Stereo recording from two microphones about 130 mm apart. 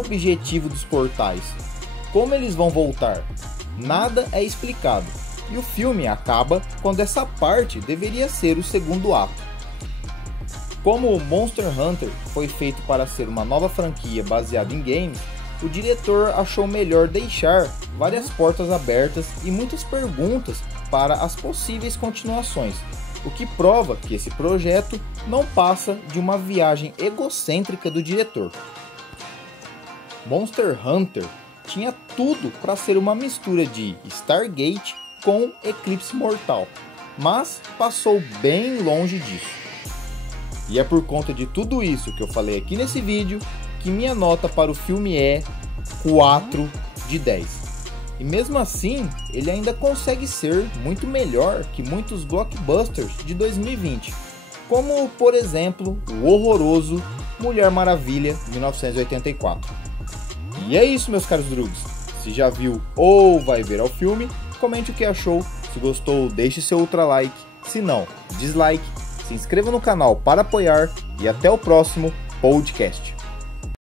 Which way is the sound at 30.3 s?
45° left (ahead or behind).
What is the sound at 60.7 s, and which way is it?
Speech, 40° left (ahead or behind).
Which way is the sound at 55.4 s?
45° left (ahead or behind).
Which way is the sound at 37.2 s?
40° left (ahead or behind).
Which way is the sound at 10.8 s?
45° left (ahead or behind).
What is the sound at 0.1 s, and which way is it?
Speech, 40° left (ahead or behind).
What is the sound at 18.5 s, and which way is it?
Speech, 45° left (ahead or behind).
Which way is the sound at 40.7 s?
40° left (ahead or behind).